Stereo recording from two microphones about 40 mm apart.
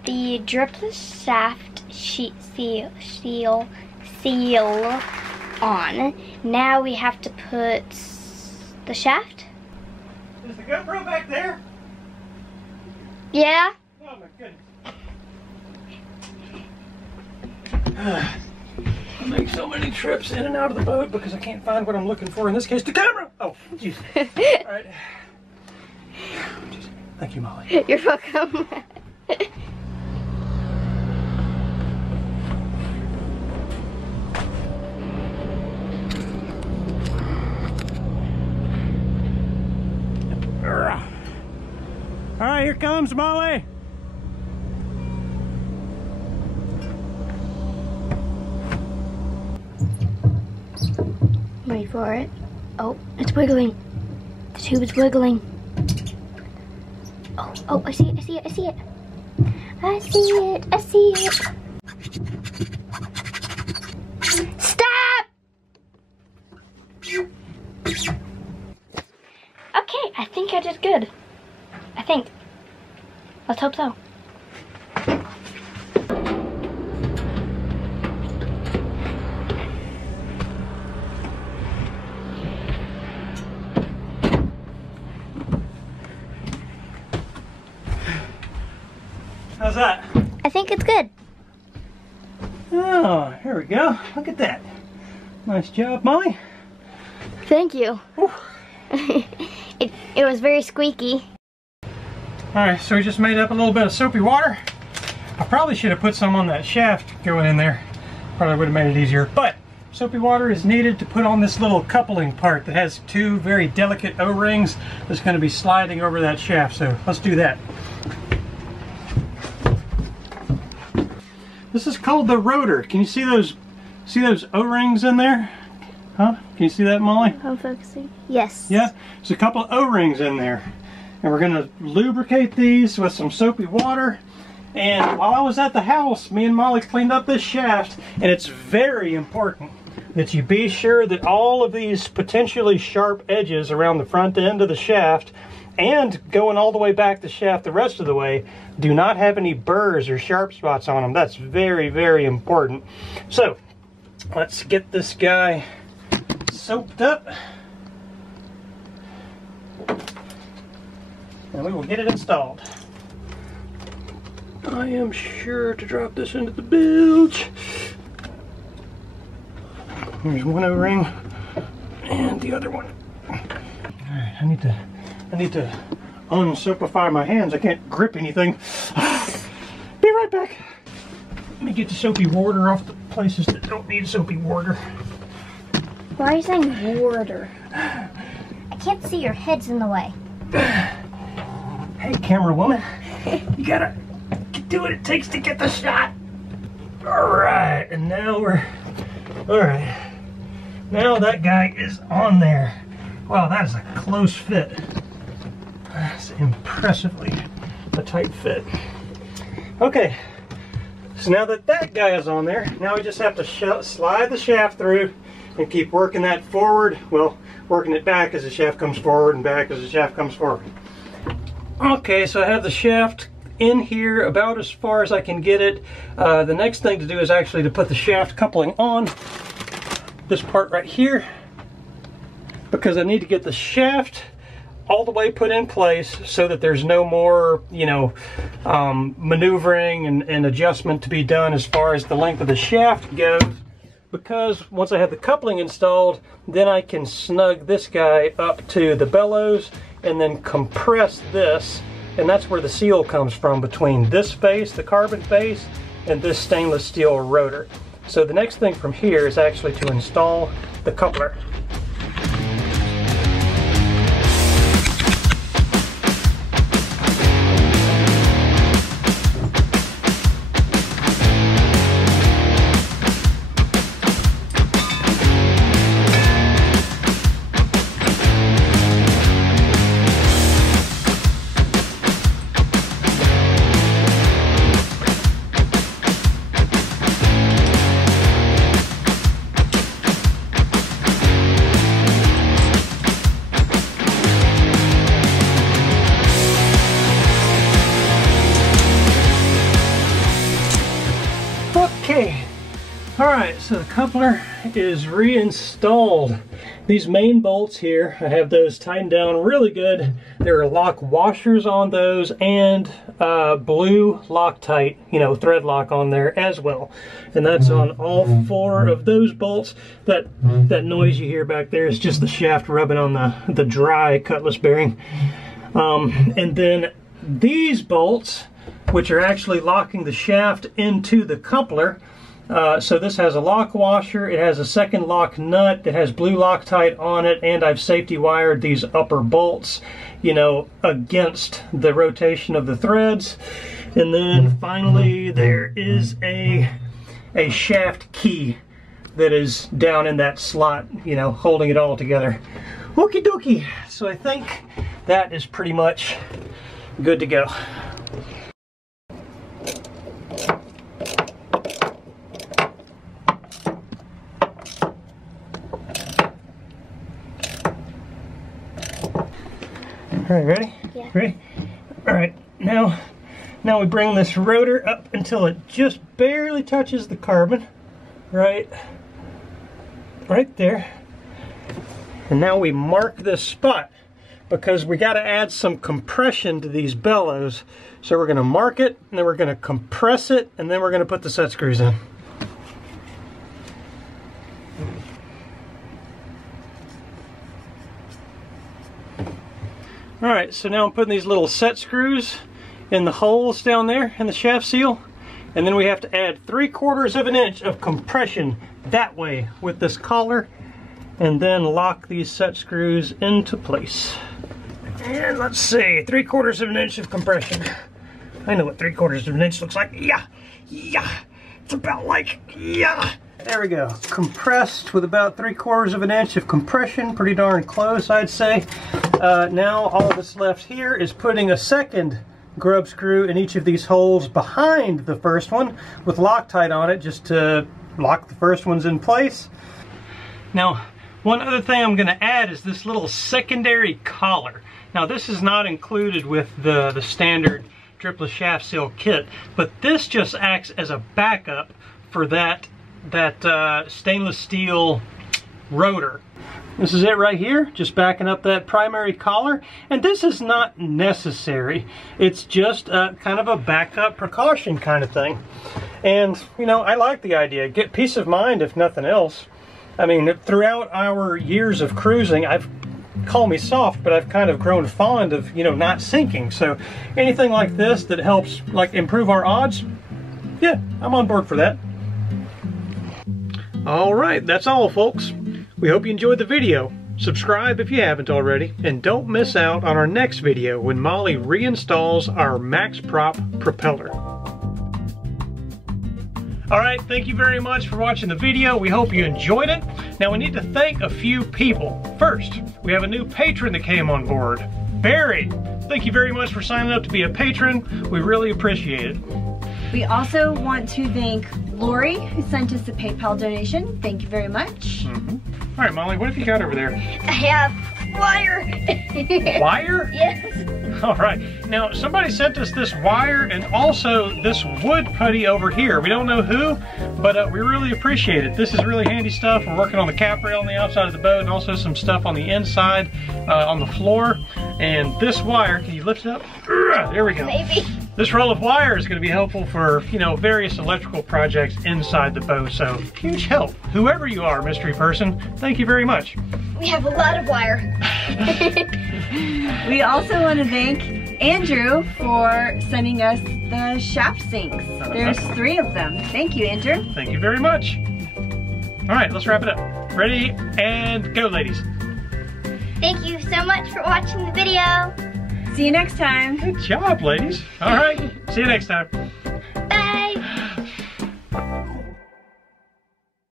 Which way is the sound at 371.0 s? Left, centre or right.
Centre.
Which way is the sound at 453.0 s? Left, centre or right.
Centre.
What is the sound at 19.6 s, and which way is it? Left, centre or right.
Speech, centre.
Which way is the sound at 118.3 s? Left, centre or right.
Centre.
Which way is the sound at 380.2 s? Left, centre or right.
Centre.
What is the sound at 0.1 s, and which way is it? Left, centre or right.
Speech, centre.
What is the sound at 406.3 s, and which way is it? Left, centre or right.
Speech, left.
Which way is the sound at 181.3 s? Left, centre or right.
Centre.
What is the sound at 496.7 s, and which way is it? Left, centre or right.
Speech, centre.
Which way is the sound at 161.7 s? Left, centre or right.
Centre.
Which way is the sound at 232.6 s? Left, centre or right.
Right.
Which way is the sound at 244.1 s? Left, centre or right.
Right.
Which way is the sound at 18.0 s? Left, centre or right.
Centre.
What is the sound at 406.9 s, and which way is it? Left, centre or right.
Speech, centre.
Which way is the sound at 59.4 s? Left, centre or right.
Centre.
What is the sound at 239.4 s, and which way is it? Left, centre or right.
Speech, centre.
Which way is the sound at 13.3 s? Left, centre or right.
Centre.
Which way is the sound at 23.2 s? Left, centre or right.
Centre.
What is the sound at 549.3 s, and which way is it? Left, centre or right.
Music, centre.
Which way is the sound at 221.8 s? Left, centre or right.
Centre.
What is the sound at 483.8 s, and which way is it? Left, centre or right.
Speech, centre.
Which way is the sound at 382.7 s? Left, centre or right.
Centre.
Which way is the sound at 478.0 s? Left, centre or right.
Centre.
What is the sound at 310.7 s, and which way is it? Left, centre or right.
Speech, centre.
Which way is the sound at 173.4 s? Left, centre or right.
Centre.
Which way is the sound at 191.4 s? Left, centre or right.
Centre.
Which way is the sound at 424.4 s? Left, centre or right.
Centre.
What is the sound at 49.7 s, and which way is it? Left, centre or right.
Music, centre.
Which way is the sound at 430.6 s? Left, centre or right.
Centre.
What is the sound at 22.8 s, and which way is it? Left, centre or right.
Speech, left.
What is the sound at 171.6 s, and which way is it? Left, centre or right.
Speech, centre.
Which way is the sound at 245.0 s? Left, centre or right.
Centre.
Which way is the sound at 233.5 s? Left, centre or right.
Centre.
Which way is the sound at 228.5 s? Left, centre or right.
Right.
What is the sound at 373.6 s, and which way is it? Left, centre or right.
Speech, centre.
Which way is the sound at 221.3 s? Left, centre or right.
Centre.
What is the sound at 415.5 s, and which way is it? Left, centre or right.
Speech, centre.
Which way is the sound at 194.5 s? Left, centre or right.
Centre.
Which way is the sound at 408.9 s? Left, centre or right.
Left.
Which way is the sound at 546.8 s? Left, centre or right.
Right.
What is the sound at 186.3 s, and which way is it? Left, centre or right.
A woman's voice, centre.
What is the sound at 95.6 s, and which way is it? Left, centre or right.
Speech, centre.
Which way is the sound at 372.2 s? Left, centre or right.
Centre.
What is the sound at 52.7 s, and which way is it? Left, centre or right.
A woman's voice, centre.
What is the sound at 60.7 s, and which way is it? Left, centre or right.
Bird, centre.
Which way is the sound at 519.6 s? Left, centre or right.
Centre.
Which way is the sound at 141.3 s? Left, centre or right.
Centre.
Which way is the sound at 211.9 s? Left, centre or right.
Centre.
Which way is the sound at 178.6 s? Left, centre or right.
Centre.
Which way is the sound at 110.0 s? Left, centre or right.
Centre.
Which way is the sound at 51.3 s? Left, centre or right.
Centre.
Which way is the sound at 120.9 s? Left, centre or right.
Centre.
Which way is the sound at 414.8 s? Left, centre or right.
Centre.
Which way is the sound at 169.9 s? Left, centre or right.
Left.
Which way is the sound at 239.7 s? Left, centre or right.
Centre.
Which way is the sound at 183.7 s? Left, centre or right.
Centre.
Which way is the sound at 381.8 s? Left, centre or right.
Centre.